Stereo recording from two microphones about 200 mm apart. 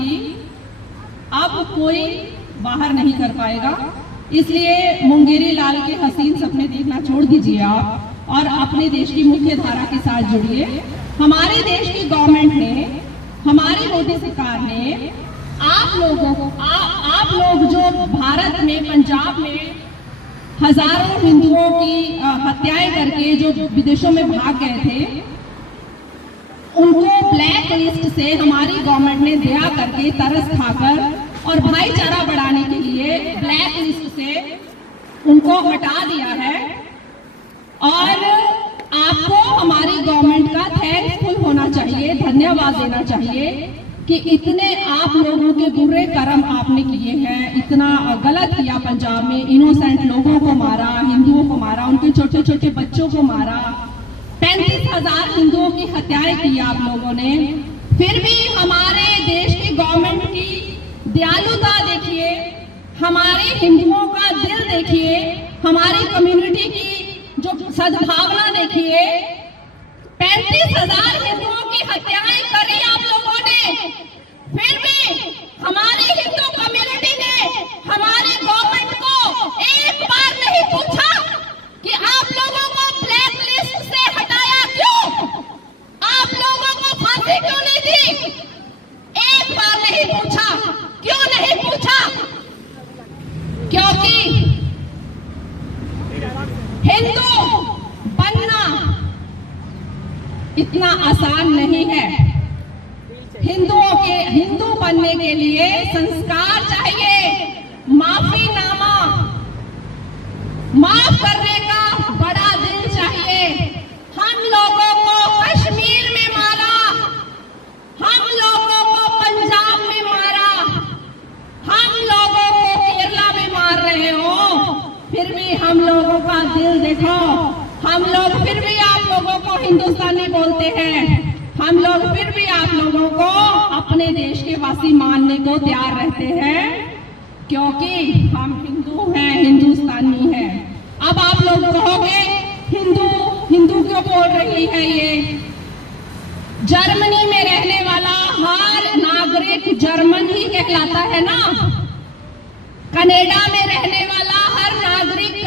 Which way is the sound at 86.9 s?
35° left (ahead or behind).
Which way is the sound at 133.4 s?
30° left (ahead or behind).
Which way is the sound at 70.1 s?
35° left (ahead or behind).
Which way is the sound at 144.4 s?
40° left (ahead or behind).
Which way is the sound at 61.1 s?
35° left (ahead or behind).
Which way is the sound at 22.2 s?
35° left (ahead or behind).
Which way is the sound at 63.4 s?
30° left (ahead or behind).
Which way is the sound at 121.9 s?
30° left (ahead or behind).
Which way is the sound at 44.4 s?
30° left (ahead or behind).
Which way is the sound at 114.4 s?
30° left (ahead or behind).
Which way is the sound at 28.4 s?
35° left (ahead or behind).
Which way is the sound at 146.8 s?
35° left (ahead or behind).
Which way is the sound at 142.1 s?
40° left (ahead or behind).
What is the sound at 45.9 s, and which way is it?
Speech, 35° left (ahead or behind).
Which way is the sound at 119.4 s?
50° left (ahead or behind).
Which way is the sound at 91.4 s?
35° left (ahead or behind).